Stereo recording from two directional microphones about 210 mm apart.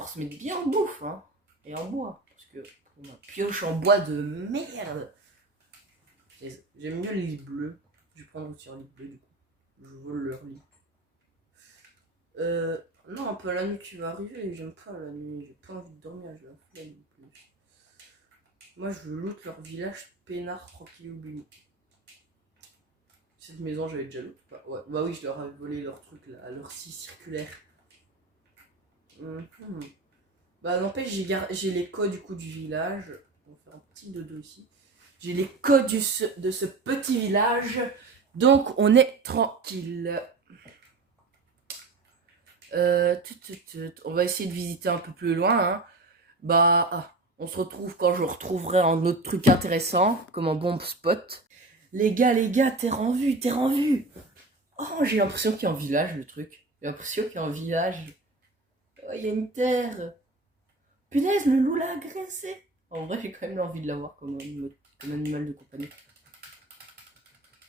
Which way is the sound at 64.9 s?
50° right (ahead or behind).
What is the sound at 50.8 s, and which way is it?
Speech, 50° right (ahead or behind).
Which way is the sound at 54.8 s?
45° right (ahead or behind).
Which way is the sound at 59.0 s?
35° right (ahead or behind).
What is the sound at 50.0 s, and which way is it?
Speech, 25° right (ahead or behind).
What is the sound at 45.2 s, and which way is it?
Speech, 50° right (ahead or behind).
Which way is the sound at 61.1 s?
35° right (ahead or behind).